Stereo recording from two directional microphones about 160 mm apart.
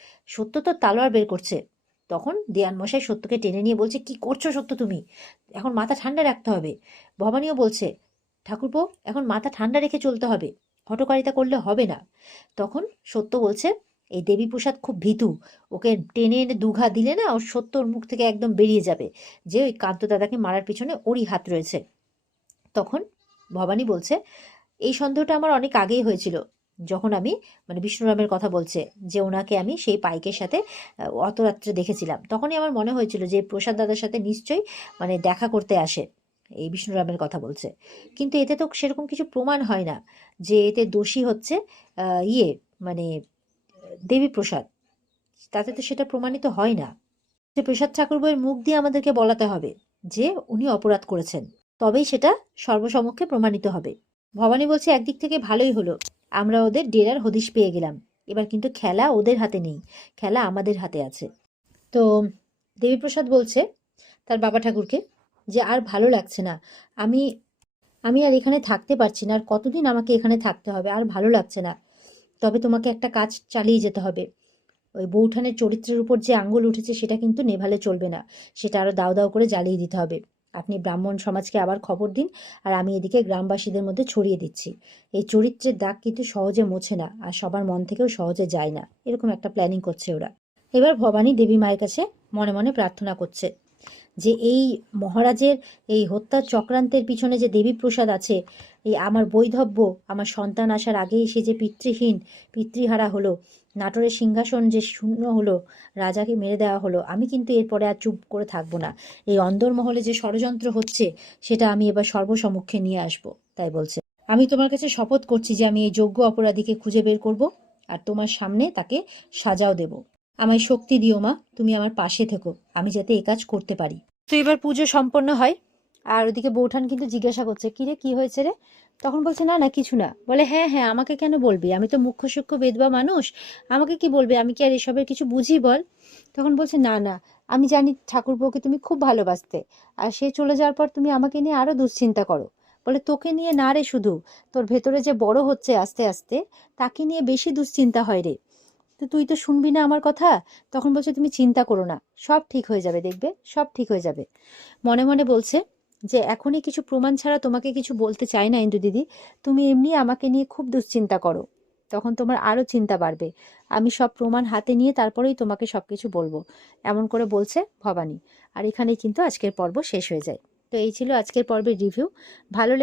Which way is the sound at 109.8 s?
35° right (ahead or behind).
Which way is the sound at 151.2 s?
25° left (ahead or behind).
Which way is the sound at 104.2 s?
Centre (ahead or behind).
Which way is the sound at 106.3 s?
20° right (ahead or behind).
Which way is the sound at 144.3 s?
35° left (ahead or behind).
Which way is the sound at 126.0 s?
15° left (ahead or behind).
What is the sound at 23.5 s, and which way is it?
A woman's voice, 25° right (ahead or behind).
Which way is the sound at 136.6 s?
30° left (ahead or behind).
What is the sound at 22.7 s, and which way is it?
Speech, 10° right (ahead or behind).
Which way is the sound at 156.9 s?
30° left (ahead or behind).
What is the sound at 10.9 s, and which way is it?
A woman's voice, 15° right (ahead or behind).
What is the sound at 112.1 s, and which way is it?
Speech, 20° right (ahead or behind).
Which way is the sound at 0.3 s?
10° right (ahead or behind).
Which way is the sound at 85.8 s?
25° right (ahead or behind).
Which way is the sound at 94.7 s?
20° right (ahead or behind).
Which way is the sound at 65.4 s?
25° right (ahead or behind).